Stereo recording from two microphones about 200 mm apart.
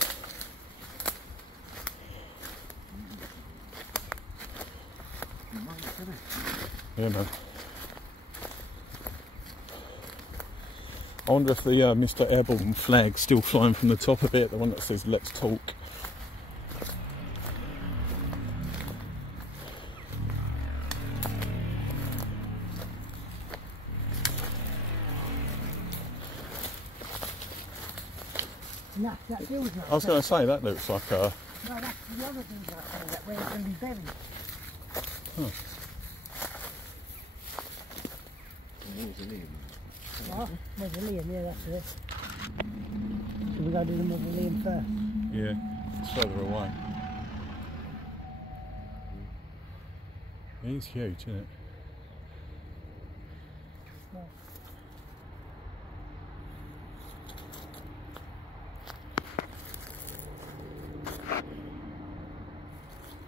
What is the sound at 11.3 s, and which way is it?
Speech, 25° left (ahead or behind).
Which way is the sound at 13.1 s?
40° left (ahead or behind).